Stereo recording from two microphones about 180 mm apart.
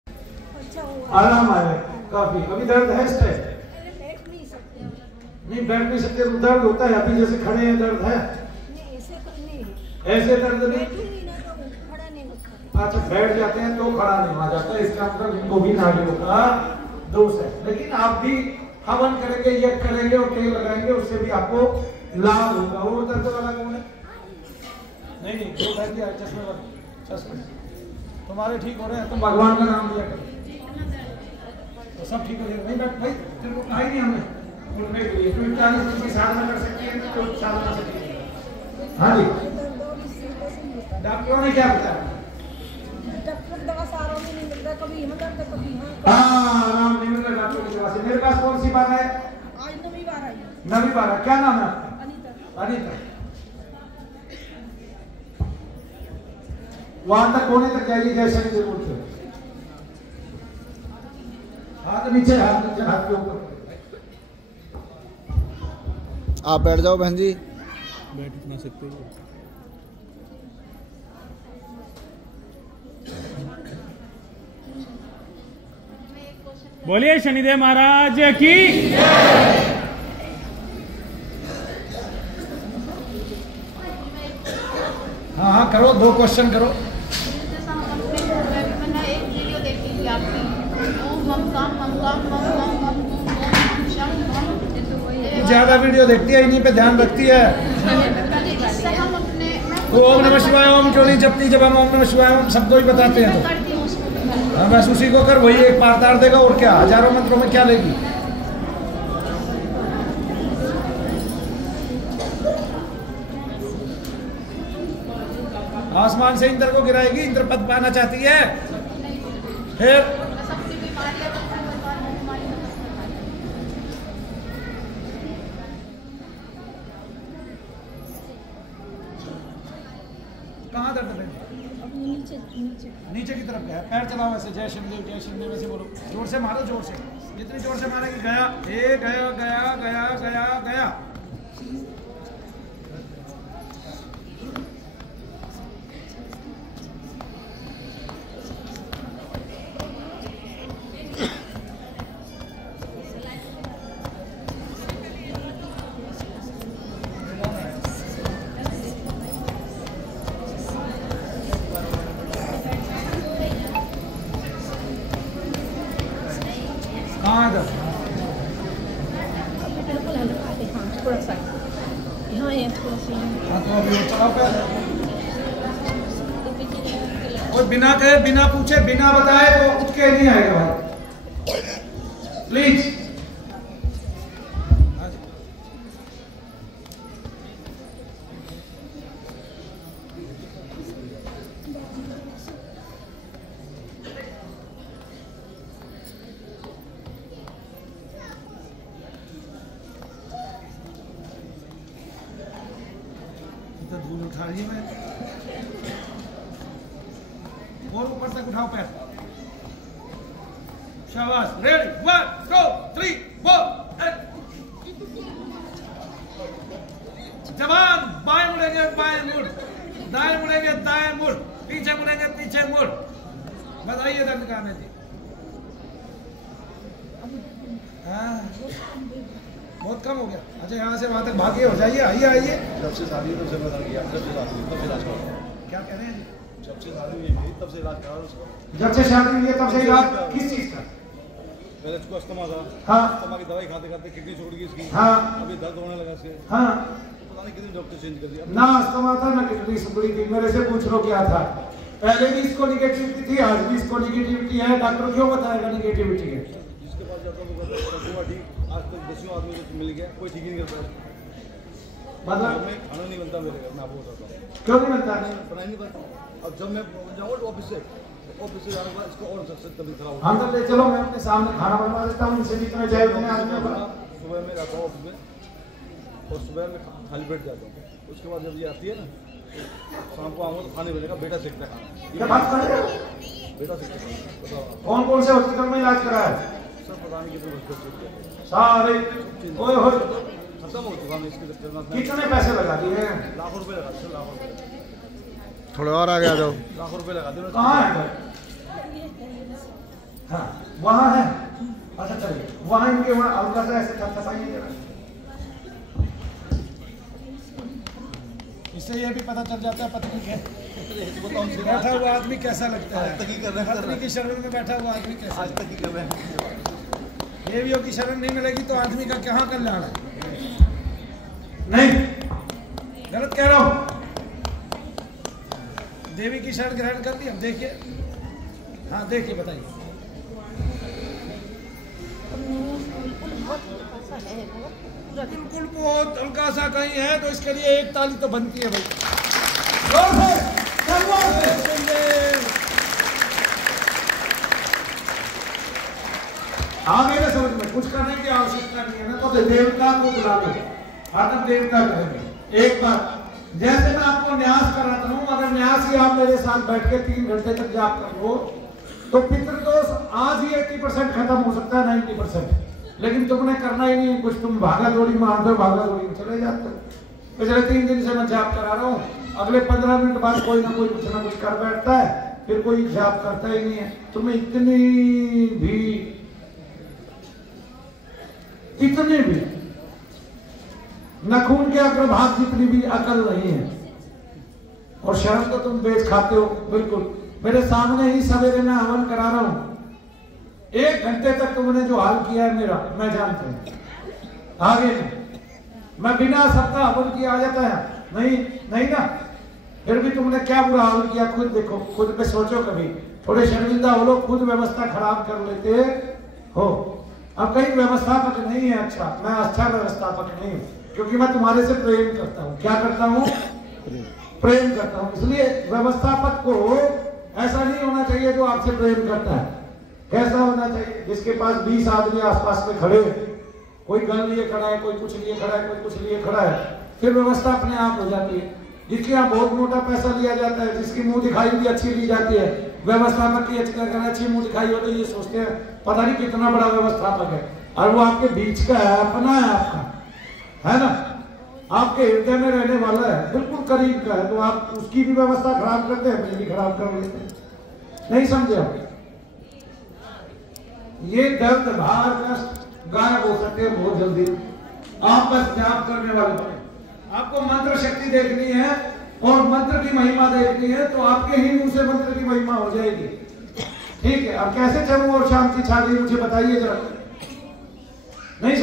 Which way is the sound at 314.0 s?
55° left (ahead or behind).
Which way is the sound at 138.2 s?
65° left (ahead or behind).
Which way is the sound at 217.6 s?
70° left (ahead or behind).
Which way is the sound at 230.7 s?
75° left (ahead or behind).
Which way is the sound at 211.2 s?
75° left (ahead or behind).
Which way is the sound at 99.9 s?
50° left (ahead or behind).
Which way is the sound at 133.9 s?
35° left (ahead or behind).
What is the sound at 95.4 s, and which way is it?
A man's voice, 50° left (ahead or behind).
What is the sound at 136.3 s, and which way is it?
A man's voice, 50° left (ahead or behind).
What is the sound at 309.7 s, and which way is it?
Speech, 30° left (ahead or behind).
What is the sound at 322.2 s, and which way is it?
Basketball bounce, 5° right (ahead or behind).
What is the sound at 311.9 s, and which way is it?
Speech, 55° left (ahead or behind).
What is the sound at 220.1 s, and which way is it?
A man's voice, 70° left (ahead or behind).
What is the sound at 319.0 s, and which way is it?
Speech, 60° left (ahead or behind).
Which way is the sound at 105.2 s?
55° left (ahead or behind).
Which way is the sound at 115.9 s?
55° left (ahead or behind).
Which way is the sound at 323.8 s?
5° right (ahead or behind).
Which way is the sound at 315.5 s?
10° right (ahead or behind).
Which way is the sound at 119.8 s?
55° left (ahead or behind).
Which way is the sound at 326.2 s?
60° left (ahead or behind).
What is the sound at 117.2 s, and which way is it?
A man's voice, 55° left (ahead or behind).